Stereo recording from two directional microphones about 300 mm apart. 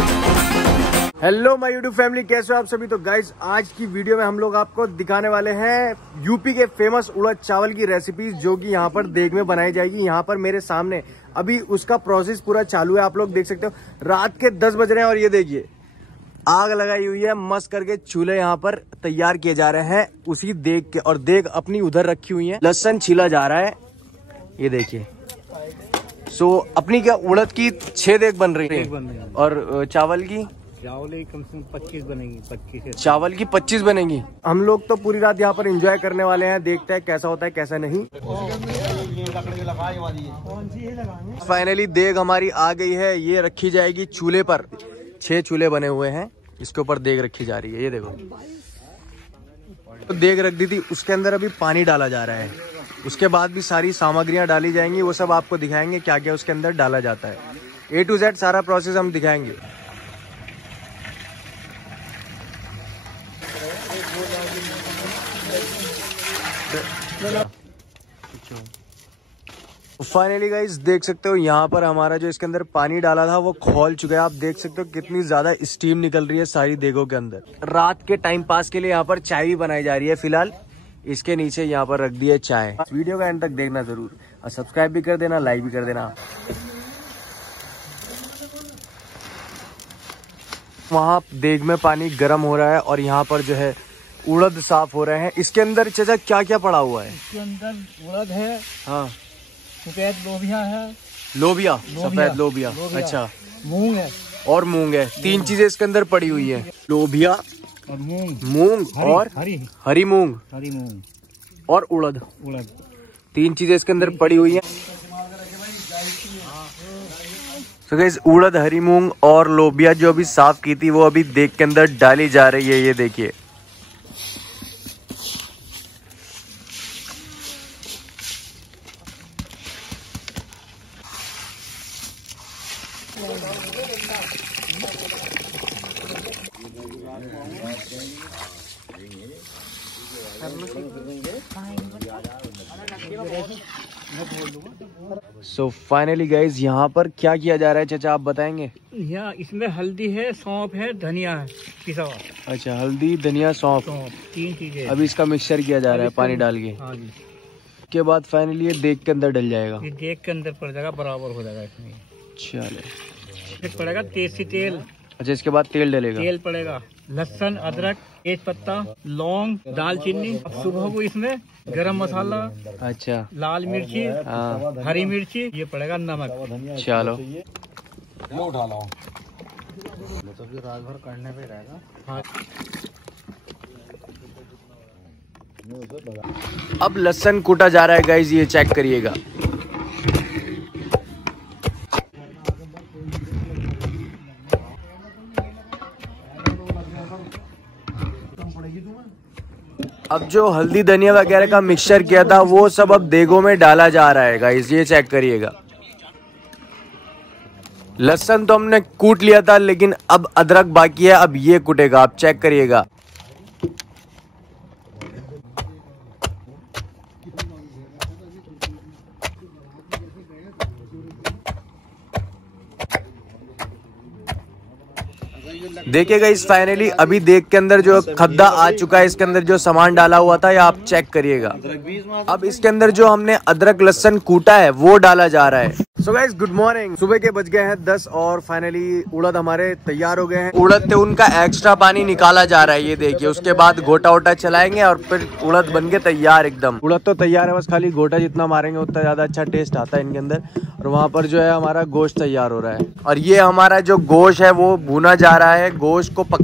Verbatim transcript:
Hello my YouTube family, कैसे हो आप सभी। तो गाइज आज की वीडियो में हम लोग आपको दिखाने वाले हैं यूपी के फेमस उड़द चावल की रेसिपीज, जो कि यहाँ पर देग में बनाई जाएगी। यहाँ पर मेरे सामने अभी उसका प्रोसेस पूरा चालू है, आप लोग देख सकते हो। रात के दस बज रहे हैं और ये देखिए आग लगाई हुई है, मस्त करके चूल्हे यहाँ पर तैयार किए जा रहे हैं उसी देग के। और देग अपनी उधर रखी हुई है, लहसुन छीला जा रहा है, ये देखिए। सो अपनी क्या उड़द की छह देग बन रही है और चावल की चावल कम से कम पच्चीस बनेगी। पच्चीस चावल की पच्चीस बनेगी। हम लोग तो पूरी रात यहाँ पर एंजॉय करने वाले हैं, देखते हैं कैसा होता है कैसा नहीं। फाइनली देग हमारी आ गई है, ये रखी जाएगी चूल्हे पर। छह चूल्हे बने हुए हैं, इसके ऊपर देग रखी जा रही है, ये देखो। तो देग रख दी थी, उसके अंदर अभी पानी डाला जा रहा है। उसके बाद भी सारी सामग्रियां डाली जाएंगी, वो सब आपको दिखाएंगे क्या क्या उसके अंदर डाला जाता है। ए टू जेड सारा प्रोसेस हम दिखाएंगे। फाइनली गाइस देख सकते हो यहाँ पर हमारा जो इसके अंदर पानी डाला था वो खौल चुका है। आप देख सकते हो कितनी ज्यादा स्टीम निकल रही है सारी देगों के अंदर। रात के टाइम पास के लिए यहाँ पर चाय भी बनाई जा रही है। फिलहाल इसके नीचे यहाँ पर रख दी है चाय। वीडियो का एंड तक देखना जरूर और सब्सक्राइब भी कर देना, लाइक भी कर देना। वहाँ देग में पानी गर्म हो रहा है और यहाँ पर जो है उड़द साफ हो रहे हैं। इसके अंदर चाचा क्या क्या पड़ा हुआ है? इसके अंदर उड़द है, हाँ, सफेद लोबिया है, लोबिया, सफेद लोबिया, अच्छा, मूंग है और मूंग है। तीन चीजें इसके अंदर पड़ी हुई है, लोबिया और मूंग, मूंग और हरी हरी मूंग, हरी मूंग और उड़द उड़द तीन चीजें इसके अंदर पड़ी हुई है। तो गाइस उड़द, हरी मूंग और लोबिया जो अभी साफ की थी वो अभी देग के अंदर डाली जा रही है, ये देखिए। सो फाइनली गाइज यहाँ पर क्या किया जा रहा है चाचा, आप बताएंगे? यहाँ इसमें हल्दी है, सौंफ है, धनिया है पिसा हुआ। अच्छा, हल्दी, धनिया, सौंफ, तीन चीजें। अभी इसका मिक्सचर किया जा रहा है पानी डाल के। हाँ जी। के बाद फाइनली ये देग के अंदर डल जाएगा, ये देग के अंदर पड़ जाएगा, बराबर हो जाएगा इसमें। चलो पड़ेगा देसी तेल। अच्छा, इसके बाद तेल डलेगा, तेल पड़ेगा, लहसुन, अदरक, तेज पत्ता, लौंग, दालचीनी। सुबह को इसमें गरम मसाला, अच्छा, लाल मिर्ची, हरी मिर्ची, ये पड़ेगा नमक। चलो उठा लो, मतलब रात भर करने पे रहेगा। हाँ। अब लहसुन कूटा जा रहा है गाइस, ये चेक करिएगा। अब जो हल्दी, धनिया वगैरह का मिक्सचर किया था वो सब अब देगों में डाला जा रहा है गाइस, ये चेक करिएगा। लहसुन तो हमने कूट लिया था, लेकिन अब अदरक बाकी है, अब ये कूटेगा, आप चेक करिएगा। देखिएगा इस फाइनली अभी देग के अंदर जो खद्दा आ चुका है, इसके अंदर जो सामान डाला हुआ था, या आप चेक करिएगा। अब इसके अंदर जो हमने अदरक लहसुन कूटा है वो डाला जा रहा है। सो गाइस गुड मॉर्निंग, सुबह के बज गए हैं दस और फाइनली उड़द हमारे तैयार हो गए हैं। उड़द से उनका एक्स्ट्रा पानी निकाला जा रहा है, ये देखिए। उसके बाद गोटा वोटा चलाएंगे और फिर उड़द बन के तैयार एकदम। उड़द तो तैयार है, बस खाली गोटा जितना मारेंगे उतना ज्यादा अच्छा टेस्ट आता है इनके अंदर। और वहाँ पर जो है हमारा गोश्त तैयार हो रहा है और ये हमारा जो गोश्त है वो भुना जा रहा है। गोश्त को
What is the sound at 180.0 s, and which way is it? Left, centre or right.
Speech, left.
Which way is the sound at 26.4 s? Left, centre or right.
Centre.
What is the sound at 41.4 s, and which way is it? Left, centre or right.
A man's voice, centre.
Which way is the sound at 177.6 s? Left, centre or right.
Centre.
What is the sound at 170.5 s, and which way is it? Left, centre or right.
Speech, right.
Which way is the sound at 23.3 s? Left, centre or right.
Centre.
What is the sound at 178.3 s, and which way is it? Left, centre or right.
Speech, centre.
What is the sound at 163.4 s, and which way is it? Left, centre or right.
Speech, centre.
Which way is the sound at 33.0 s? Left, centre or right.
Centre.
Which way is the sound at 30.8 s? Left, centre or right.
Centre.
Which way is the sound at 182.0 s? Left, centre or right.
Centre.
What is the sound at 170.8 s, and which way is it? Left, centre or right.
Speech, centre.